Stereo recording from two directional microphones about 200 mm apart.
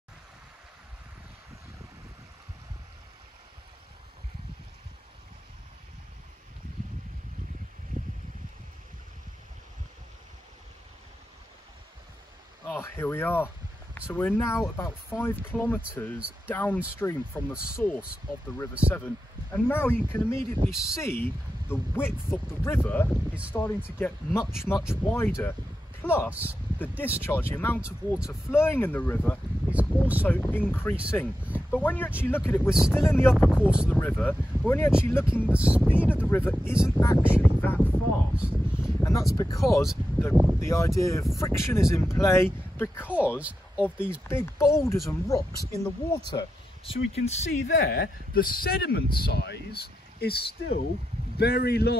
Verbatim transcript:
Oh, here we are. So we're now about five kilometres downstream from the source of the River Severn, and now you can immediately see the width of the river is starting to get much, much wider. Plus, the discharge, the amount of water flowing in the river, is also increasing. But when you actually look at it, we're still in the upper course of the river, but when you're actually looking, the speed of the river isn't actually that fast. And that's because the, the idea of friction is in play because of these big boulders and rocks in the water. So we can see there, the sediment size is still very large.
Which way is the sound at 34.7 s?
10° left (ahead or behind).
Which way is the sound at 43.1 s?
5° right (ahead or behind).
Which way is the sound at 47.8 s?
50° left (ahead or behind).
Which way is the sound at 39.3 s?
15° left (ahead or behind).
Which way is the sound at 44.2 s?
15° left (ahead or behind).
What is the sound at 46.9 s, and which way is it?
Speech, 30° left (ahead or behind).